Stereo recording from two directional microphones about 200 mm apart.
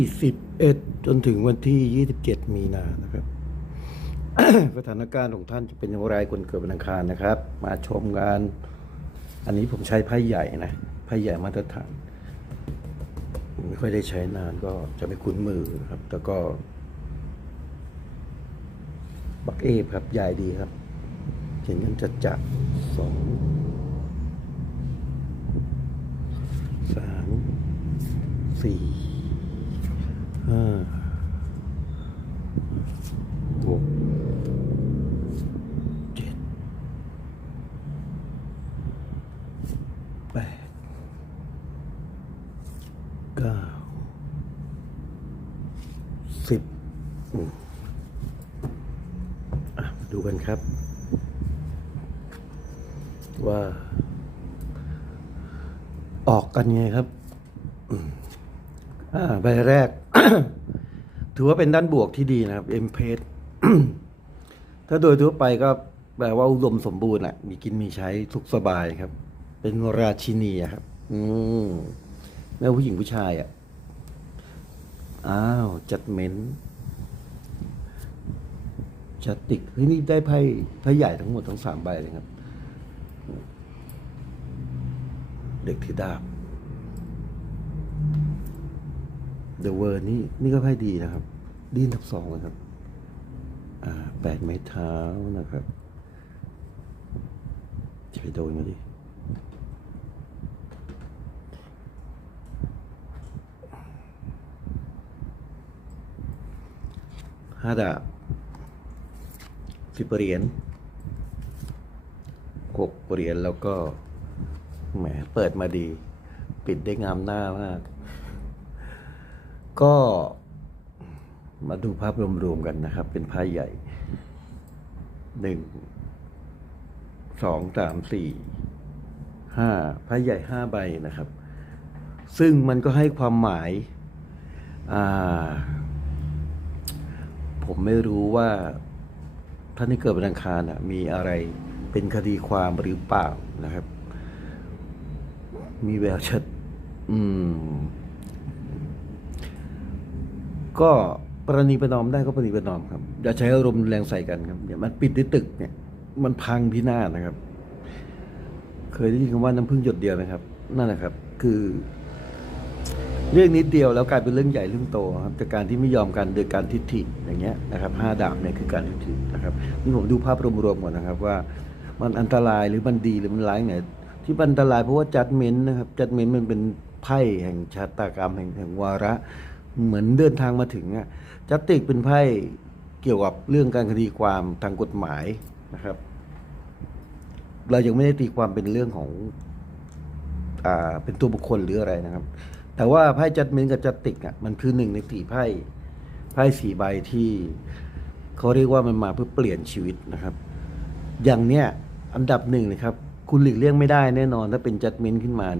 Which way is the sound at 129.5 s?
25° right (ahead or behind).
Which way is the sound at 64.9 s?
15° right (ahead or behind).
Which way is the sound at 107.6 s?
Centre (ahead or behind).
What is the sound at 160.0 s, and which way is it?
Speech, 10° right (ahead or behind).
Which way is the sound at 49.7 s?
5° right (ahead or behind).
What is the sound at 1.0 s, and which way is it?
Speech, 40° left (ahead or behind).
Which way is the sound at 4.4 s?
40° left (ahead or behind).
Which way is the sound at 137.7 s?
10° right (ahead or behind).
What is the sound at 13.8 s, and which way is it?
Speech, centre (ahead or behind).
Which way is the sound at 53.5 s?
10° left (ahead or behind).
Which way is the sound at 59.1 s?
15° right (ahead or behind).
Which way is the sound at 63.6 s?
20° right (ahead or behind).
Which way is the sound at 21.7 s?
20° left (ahead or behind).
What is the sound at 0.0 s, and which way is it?
Speech, 5° left (ahead or behind).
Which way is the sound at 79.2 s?
25° right (ahead or behind).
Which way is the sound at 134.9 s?
5° right (ahead or behind).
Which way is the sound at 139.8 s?
5° right (ahead or behind).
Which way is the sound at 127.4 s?
10° right (ahead or behind).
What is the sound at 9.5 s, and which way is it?
Speech, 10° right (ahead or behind).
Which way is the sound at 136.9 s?
10° right (ahead or behind).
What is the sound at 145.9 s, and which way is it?
A man's voice, 10° right (ahead or behind).